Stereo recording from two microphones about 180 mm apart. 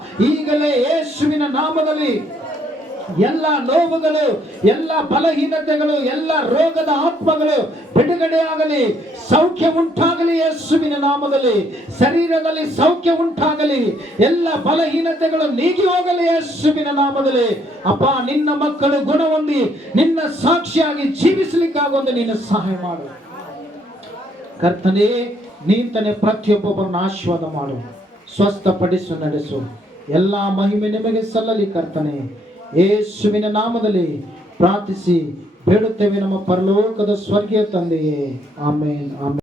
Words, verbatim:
ಈಗಲೇ ಯೇಸುವಿನ ನಾಮದಲ್ಲಿ ಎಲ್ಲ ನೋವುಗಳು, ಎಲ್ಲ ಬಲಹೀನತೆಗಳು, ಎಲ್ಲ ರೋಗದ ಆತ್ಮಗಳು ಬಿಡುಗಡೆಯಾಗಲಿ, ಸೌಖ್ಯ ಉಂಟಾಗಲಿ. ಯೇಸುವಿನ ನಾಮದಲ್ಲಿ ಶರೀರದಲ್ಲಿ ಸೌಖ್ಯ ಉಂಟಾಗಲಿ, ಎಲ್ಲ ಬಲಹೀನತೆಗಳು ನೀಗಿ ಹೋಗಲಿ ಯೇಸುವಿನ ನಾಮದಲ್ಲಿ. ಅಪ್ಪ, ನಿನ್ನ ಮಕ್ಕಳು ಗುಣ ಹೊಂದಿ ನಿನ್ನ ಸಾಕ್ಷಿಯಾಗಿ ಜೀವಿಸಲಿಕ್ಕಾಗೊಂದು ನೀನು ಸಹಾಯ ಮಾಡು ಕರ್ತನೇ. ನೀಂತನೇ ಪ್ರತಿಯೊಬ್ಬೊಬ್ಬರನ್ನು ಆಶೀರ್ವಾದ ಮಾಡು, ಸ್ವಸ್ಥಪಡಿಸು, ನಡೆಸು. ಎಲ್ಲ ಮಹಿಮೆ ನಿಮಗೆ ಸಲ್ಲಲಿ ಕರ್ತನೇ. ಯೇಸುವಿನ ನಾಮದಲ್ಲಿ ಪ್ರಾರ್ಥಿಸಿ ಬೇಡುತ್ತೇವೆ ನಮ್ಮ ಪರಲೋಕದ ಸ್ವರ್ಗೀಯ ತಂದೆಯೇ. ಆಮೇನ್, ಆಮೇನ್.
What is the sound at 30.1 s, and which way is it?
Speech, 35° right (ahead or behind).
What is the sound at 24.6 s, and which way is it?
Speech, 35° right (ahead or behind).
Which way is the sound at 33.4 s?
35° right (ahead or behind).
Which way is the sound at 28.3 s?
35° right (ahead or behind).